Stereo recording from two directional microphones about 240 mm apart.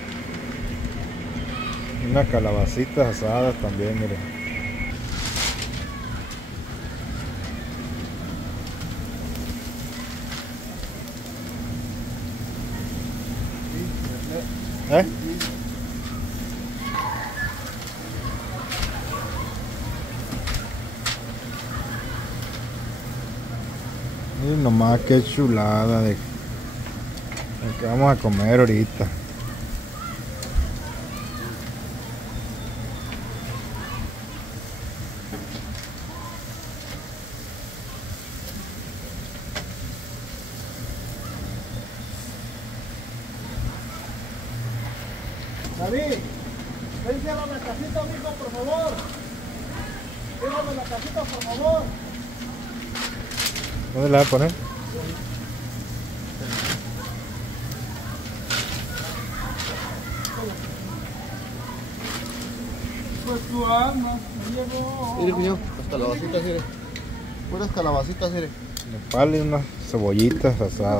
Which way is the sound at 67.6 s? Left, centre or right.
Centre.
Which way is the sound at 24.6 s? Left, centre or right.
Centre.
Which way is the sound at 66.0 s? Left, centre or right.
Left.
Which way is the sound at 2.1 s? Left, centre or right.
Centre.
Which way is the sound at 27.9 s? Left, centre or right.
Centre.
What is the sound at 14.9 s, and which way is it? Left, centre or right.
Speech, centre.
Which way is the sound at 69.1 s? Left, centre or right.
Centre.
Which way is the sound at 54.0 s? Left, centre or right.
Centre.